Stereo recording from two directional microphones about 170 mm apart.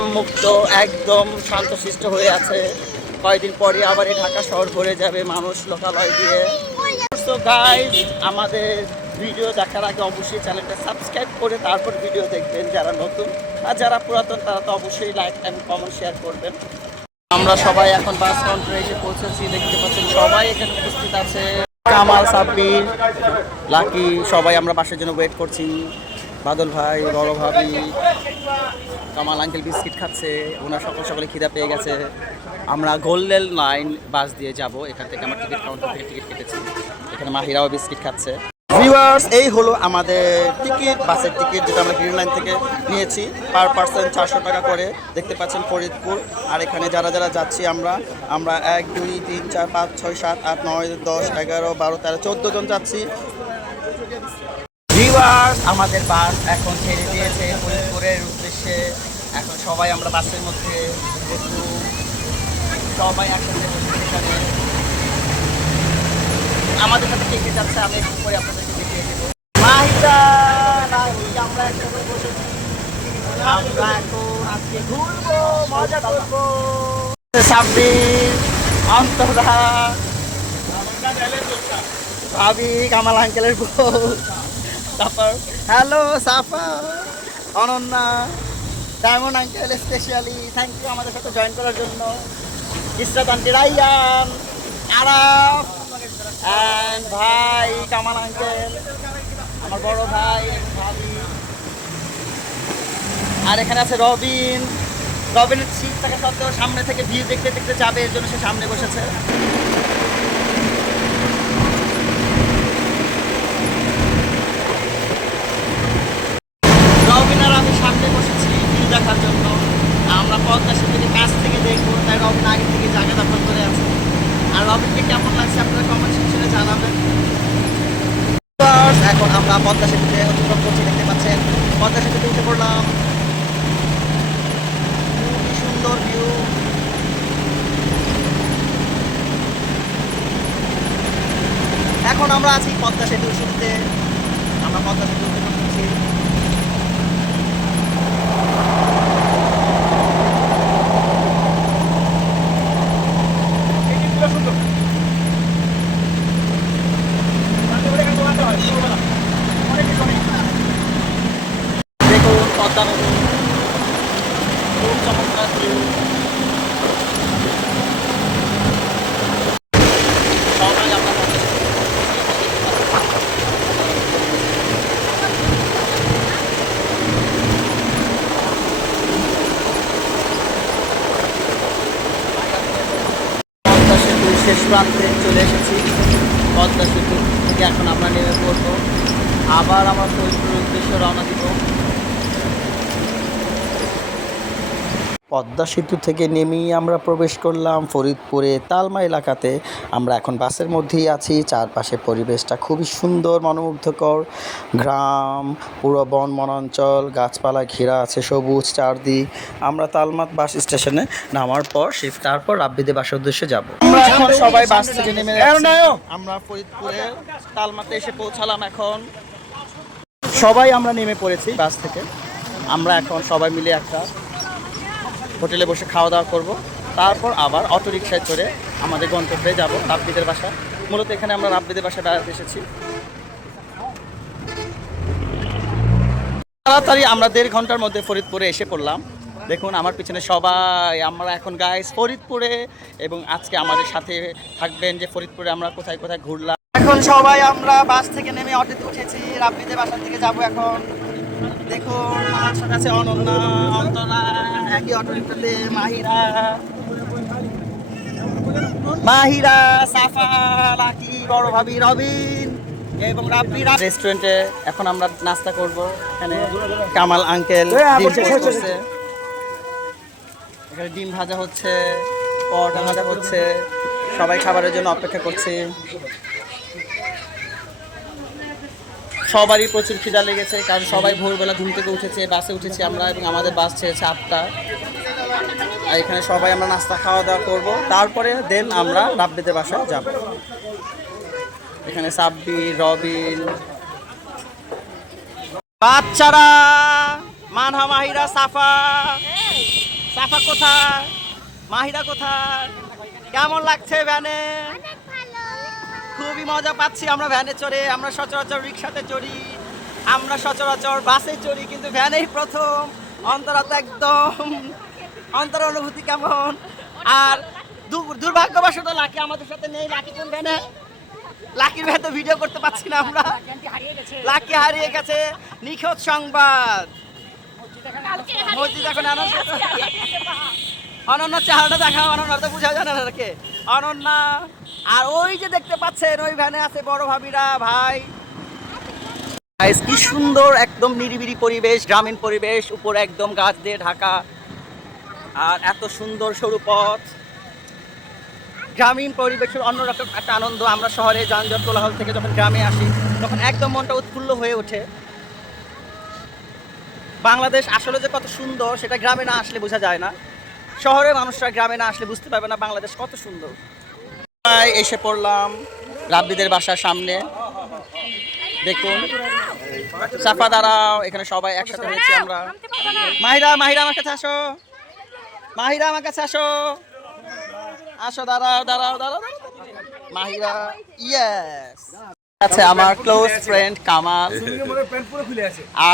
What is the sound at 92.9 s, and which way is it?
Speech, 15° left (ahead or behind).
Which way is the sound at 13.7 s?
10° right (ahead or behind).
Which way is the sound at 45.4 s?
Centre (ahead or behind).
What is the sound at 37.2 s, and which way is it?
A man's voice, 5° right (ahead or behind).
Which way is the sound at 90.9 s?
15° left (ahead or behind).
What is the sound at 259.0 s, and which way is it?
Speech, 20° left (ahead or behind).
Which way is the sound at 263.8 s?
5° left (ahead or behind).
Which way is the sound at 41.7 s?
Centre (ahead or behind).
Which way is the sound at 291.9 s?
15° left (ahead or behind).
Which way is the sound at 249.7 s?
5° right (ahead or behind).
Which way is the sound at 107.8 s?
Centre (ahead or behind).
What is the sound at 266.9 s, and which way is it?
Speech, centre (ahead or behind).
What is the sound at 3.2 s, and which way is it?
Speech, 10° left (ahead or behind).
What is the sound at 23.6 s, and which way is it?
Speech, 10° left (ahead or behind).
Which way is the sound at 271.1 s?
5° left (ahead or behind).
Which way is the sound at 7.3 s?
5° right (ahead or behind).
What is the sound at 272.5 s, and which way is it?
Speech, 15° left (ahead or behind).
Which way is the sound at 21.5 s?
5° left (ahead or behind).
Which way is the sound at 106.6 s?
5° left (ahead or behind).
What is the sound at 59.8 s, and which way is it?
A man's voice, 5° right (ahead or behind).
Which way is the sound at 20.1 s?
Centre (ahead or behind).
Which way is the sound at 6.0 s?
40° left (ahead or behind).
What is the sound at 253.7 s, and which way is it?
Speech, 5° left (ahead or behind).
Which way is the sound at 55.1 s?
Centre (ahead or behind).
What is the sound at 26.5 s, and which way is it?
Speech, 15° left (ahead or behind).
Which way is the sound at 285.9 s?
20° left (ahead or behind).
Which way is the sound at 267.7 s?
15° right (ahead or behind).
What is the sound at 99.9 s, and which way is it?
Speech, 25° left (ahead or behind).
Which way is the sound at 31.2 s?
25° left (ahead or behind).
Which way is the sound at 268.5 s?
Centre (ahead or behind).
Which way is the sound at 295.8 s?
Centre (ahead or behind).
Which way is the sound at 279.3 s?
5° left (ahead or behind).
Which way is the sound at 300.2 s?
5° left (ahead or behind).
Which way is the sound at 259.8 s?
40° left (ahead or behind).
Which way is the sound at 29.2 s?
25° left (ahead or behind).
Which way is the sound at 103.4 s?
Centre (ahead or behind).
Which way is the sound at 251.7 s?
10° right (ahead or behind).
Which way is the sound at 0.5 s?
10° left (ahead or behind).